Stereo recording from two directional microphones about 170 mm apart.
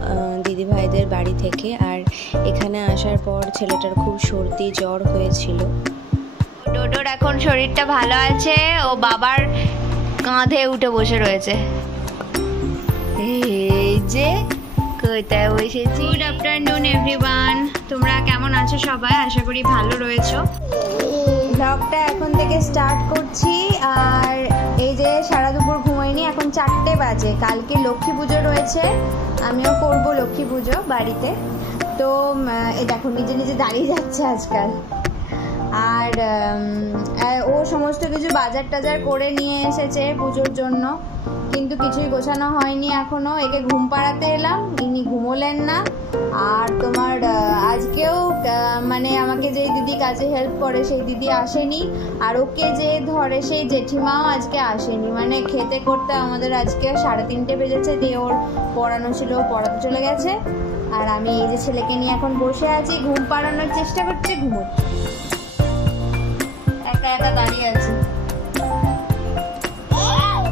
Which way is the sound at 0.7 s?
40° right (ahead or behind).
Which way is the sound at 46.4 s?
15° left (ahead or behind).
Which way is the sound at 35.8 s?
20° left (ahead or behind).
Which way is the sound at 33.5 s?
20° left (ahead or behind).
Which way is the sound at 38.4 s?
20° left (ahead or behind).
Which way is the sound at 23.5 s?
20° left (ahead or behind).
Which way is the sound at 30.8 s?
20° left (ahead or behind).